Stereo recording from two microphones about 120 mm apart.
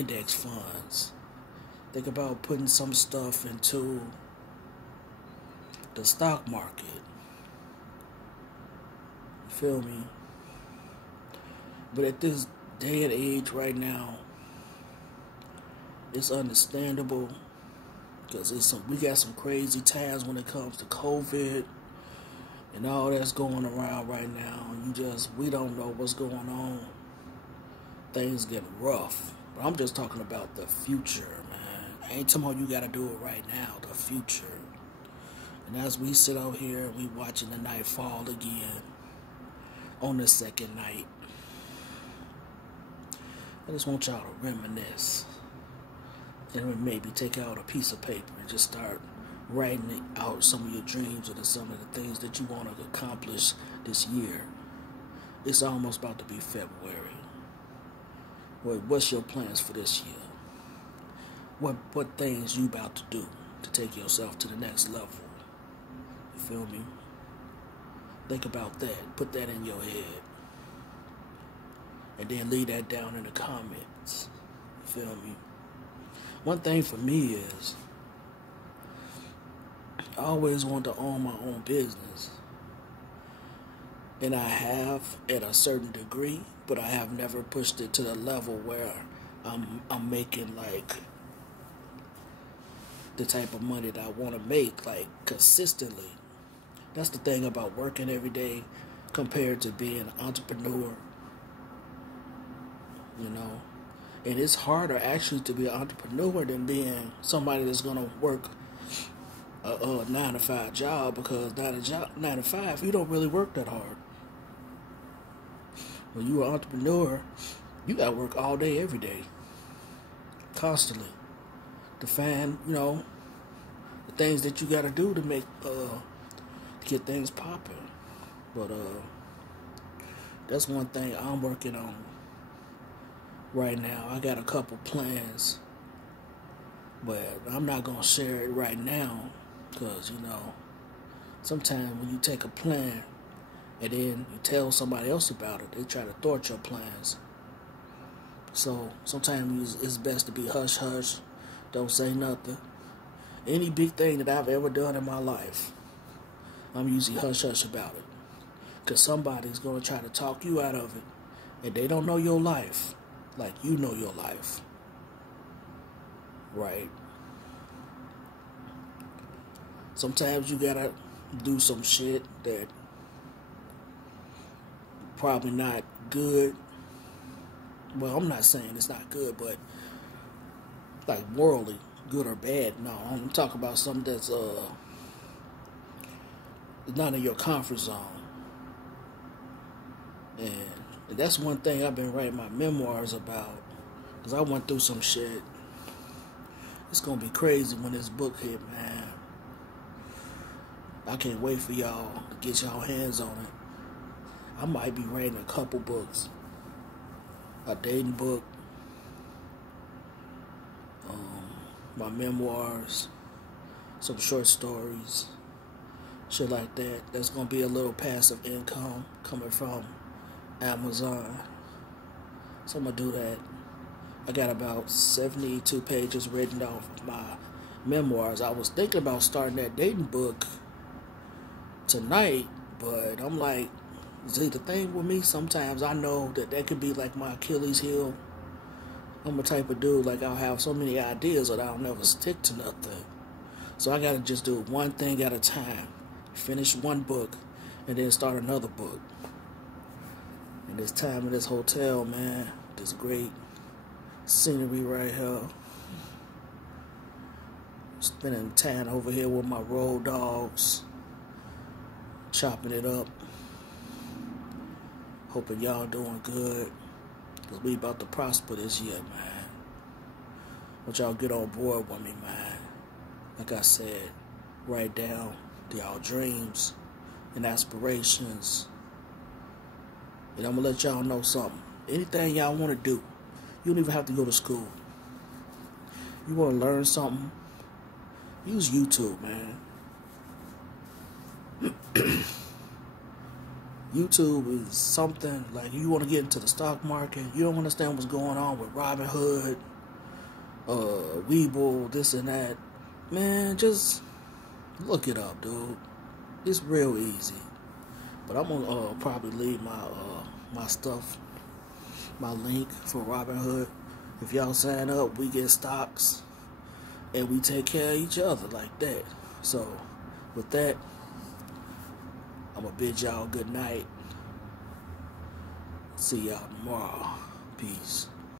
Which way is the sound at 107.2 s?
40° left (ahead or behind).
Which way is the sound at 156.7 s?
40° left (ahead or behind).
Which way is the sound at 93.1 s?
45° left (ahead or behind).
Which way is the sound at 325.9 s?
40° left (ahead or behind).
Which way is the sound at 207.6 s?
40° left (ahead or behind).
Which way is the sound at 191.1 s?
40° left (ahead or behind).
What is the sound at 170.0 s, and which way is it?
Speech, 45° left (ahead or behind).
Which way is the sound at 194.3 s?
60° left (ahead or behind).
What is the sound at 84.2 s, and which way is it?
Speech, 50° left (ahead or behind).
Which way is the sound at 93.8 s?
50° left (ahead or behind).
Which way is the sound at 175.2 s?
45° left (ahead or behind).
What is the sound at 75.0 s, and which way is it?
Speech, 50° left (ahead or behind).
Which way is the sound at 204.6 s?
45° left (ahead or behind).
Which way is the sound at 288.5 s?
35° left (ahead or behind).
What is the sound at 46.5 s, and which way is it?
Speech, 45° left (ahead or behind).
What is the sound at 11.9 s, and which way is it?
Speech, 45° left (ahead or behind).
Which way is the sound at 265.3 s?
40° left (ahead or behind).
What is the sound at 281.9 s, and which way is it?
Speech, 35° left (ahead or behind).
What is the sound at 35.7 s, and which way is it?
Speech, 50° left (ahead or behind).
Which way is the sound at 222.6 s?
40° left (ahead or behind).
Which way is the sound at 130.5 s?
35° left (ahead or behind).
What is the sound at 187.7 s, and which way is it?
Speech, 45° left (ahead or behind).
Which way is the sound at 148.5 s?
35° left (ahead or behind).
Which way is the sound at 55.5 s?
45° left (ahead or behind).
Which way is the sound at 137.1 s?
45° left (ahead or behind).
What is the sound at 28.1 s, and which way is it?
Speech, 45° left (ahead or behind).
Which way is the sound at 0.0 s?
55° left (ahead or behind).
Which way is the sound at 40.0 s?
35° left (ahead or behind).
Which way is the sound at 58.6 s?
50° left (ahead or behind).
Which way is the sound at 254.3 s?
35° left (ahead or behind).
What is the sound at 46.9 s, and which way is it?
Speech, 45° left (ahead or behind).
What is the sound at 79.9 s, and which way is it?
Speech, 45° left (ahead or behind).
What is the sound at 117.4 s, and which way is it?
Speech, 40° left (ahead or behind).